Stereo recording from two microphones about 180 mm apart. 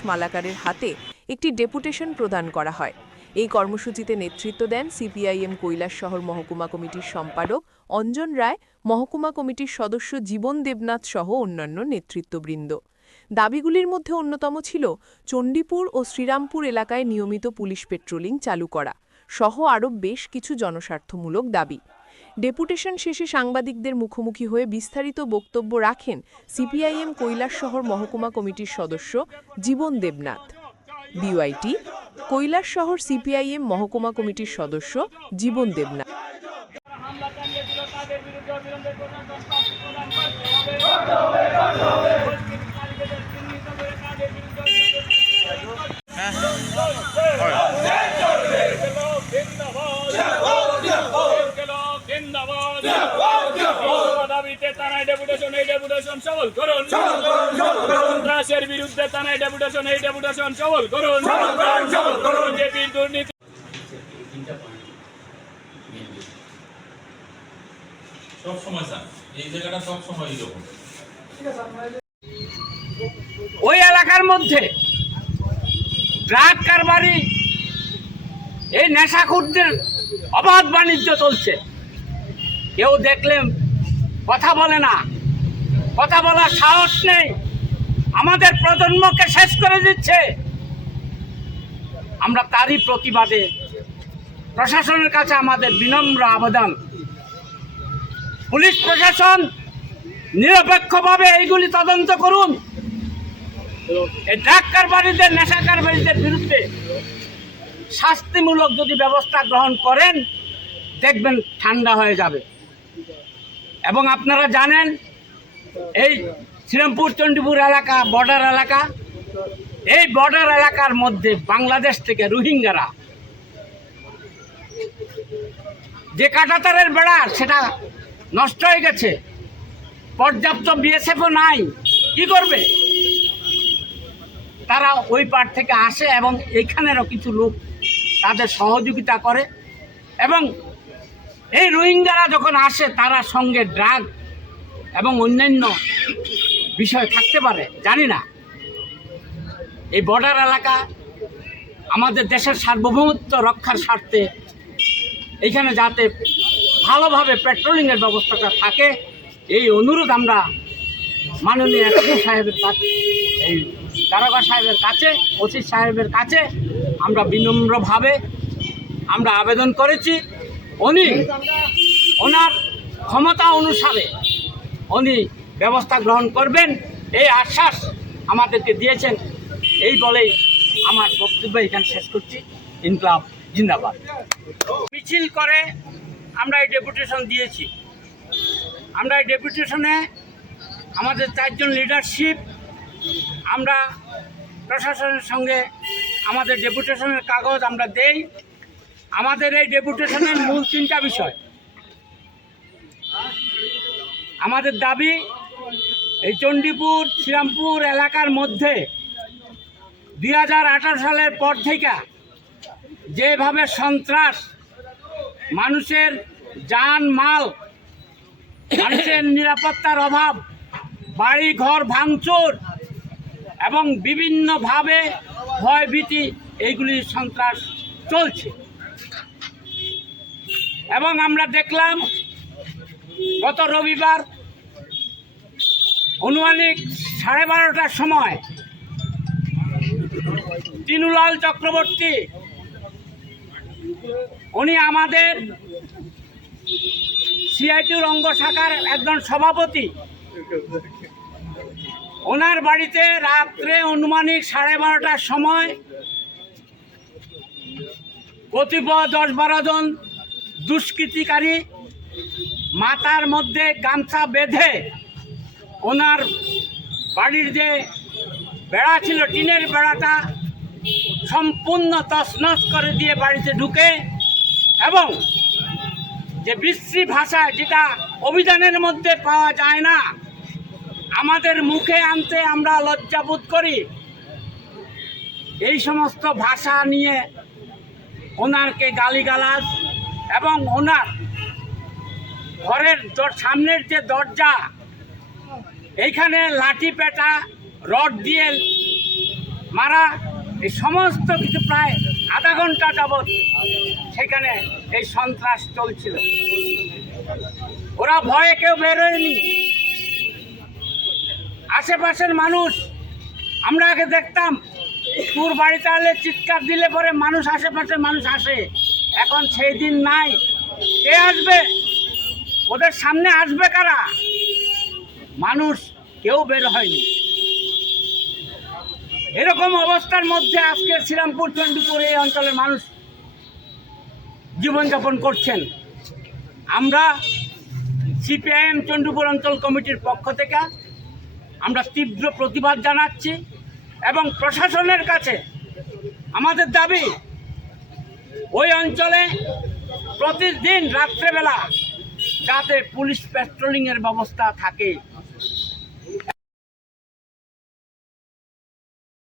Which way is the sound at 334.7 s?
15° right (ahead or behind).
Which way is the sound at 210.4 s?
20° right (ahead or behind).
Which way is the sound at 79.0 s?
10° right (ahead or behind).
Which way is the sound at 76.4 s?
15° right (ahead or behind).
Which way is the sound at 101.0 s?
10° right (ahead or behind).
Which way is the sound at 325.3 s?
10° right (ahead or behind).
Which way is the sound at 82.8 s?
10° right (ahead or behind).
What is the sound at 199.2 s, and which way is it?
A man's voice, 10° right (ahead or behind).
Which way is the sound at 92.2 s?
15° right (ahead or behind).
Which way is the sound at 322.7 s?
5° right (ahead or behind).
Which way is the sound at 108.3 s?
10° right (ahead or behind).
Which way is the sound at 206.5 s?
Centre (ahead or behind).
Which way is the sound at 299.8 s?
10° right (ahead or behind).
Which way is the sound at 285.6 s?
20° right (ahead or behind).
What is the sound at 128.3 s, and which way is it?
A man's voice, 15° right (ahead or behind).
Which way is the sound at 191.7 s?
5° right (ahead or behind).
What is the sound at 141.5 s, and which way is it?
A man's voice, 10° right (ahead or behind).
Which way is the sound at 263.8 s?
15° right (ahead or behind).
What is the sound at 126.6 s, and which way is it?
A man's voice, 10° right (ahead or behind).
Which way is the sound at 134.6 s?
15° right (ahead or behind).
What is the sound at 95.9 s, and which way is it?
A man's voice, 10° right (ahead or behind).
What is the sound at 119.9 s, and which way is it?
A man's voice, 10° right (ahead or behind).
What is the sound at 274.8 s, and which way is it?
Speech, 15° right (ahead or behind).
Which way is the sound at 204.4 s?
5° right (ahead or behind).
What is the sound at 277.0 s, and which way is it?
Speech, 10° right (ahead or behind).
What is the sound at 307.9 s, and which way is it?
Speech, 15° right (ahead or behind).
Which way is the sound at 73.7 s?
10° right (ahead or behind).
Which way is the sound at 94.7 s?
10° right (ahead or behind).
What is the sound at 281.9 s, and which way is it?
Speech, 15° right (ahead or behind).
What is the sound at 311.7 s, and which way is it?
A man's voice, 10° right (ahead or behind).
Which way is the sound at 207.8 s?
15° right (ahead or behind).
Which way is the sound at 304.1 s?
10° right (ahead or behind).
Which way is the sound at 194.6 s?
5° right (ahead or behind).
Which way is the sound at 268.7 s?
15° right (ahead or behind).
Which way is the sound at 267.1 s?
20° right (ahead or behind).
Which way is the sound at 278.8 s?
20° right (ahead or behind).